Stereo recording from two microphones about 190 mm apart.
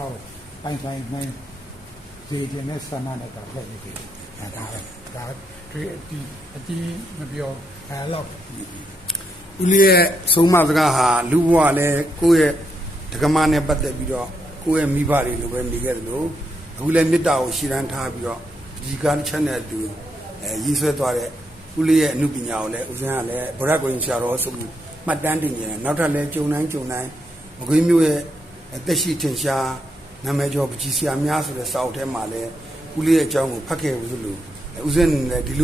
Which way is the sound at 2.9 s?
20° left (ahead or behind).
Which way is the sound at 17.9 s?
Centre (ahead or behind).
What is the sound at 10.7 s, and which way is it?
Speech, centre (ahead or behind).